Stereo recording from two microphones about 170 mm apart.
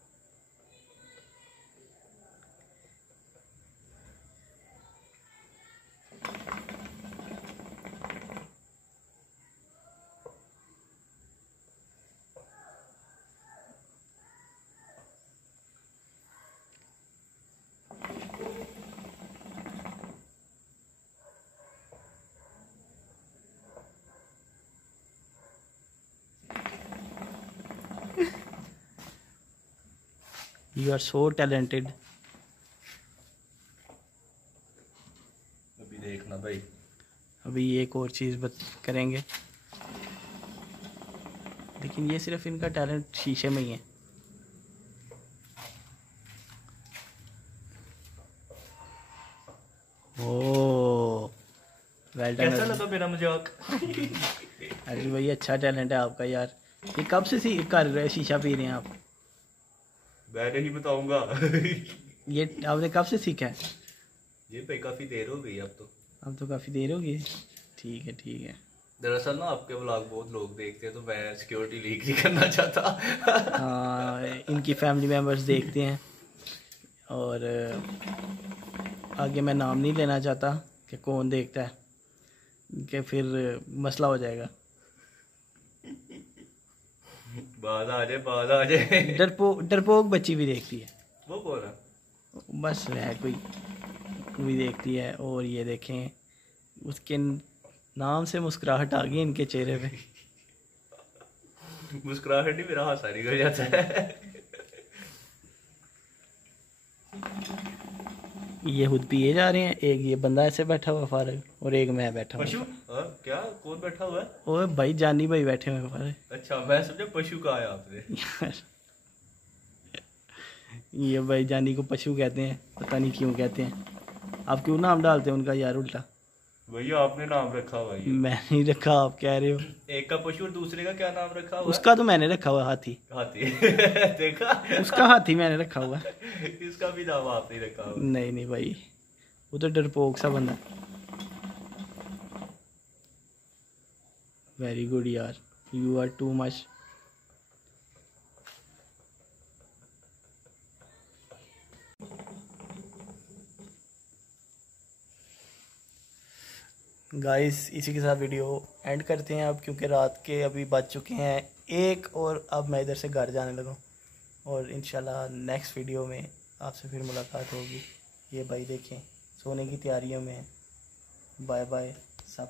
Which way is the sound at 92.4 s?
Centre (ahead or behind).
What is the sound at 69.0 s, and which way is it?
Speech, 10° right (ahead or behind).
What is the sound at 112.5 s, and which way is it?
Speech, 25° right (ahead or behind).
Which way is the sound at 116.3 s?
10° right (ahead or behind).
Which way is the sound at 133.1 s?
10° right (ahead or behind).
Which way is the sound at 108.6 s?
Centre (ahead or behind).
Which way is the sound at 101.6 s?
10° right (ahead or behind).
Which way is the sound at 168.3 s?
20° left (ahead or behind).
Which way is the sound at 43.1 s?
10° right (ahead or behind).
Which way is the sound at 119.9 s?
Centre (ahead or behind).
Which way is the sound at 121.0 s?
Centre (ahead or behind).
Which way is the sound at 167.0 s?
15° left (ahead or behind).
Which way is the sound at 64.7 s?
10° right (ahead or behind).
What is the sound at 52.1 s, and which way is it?
Speech, 5° left (ahead or behind).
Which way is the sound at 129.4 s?
Centre (ahead or behind).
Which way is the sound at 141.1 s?
30° right (ahead or behind).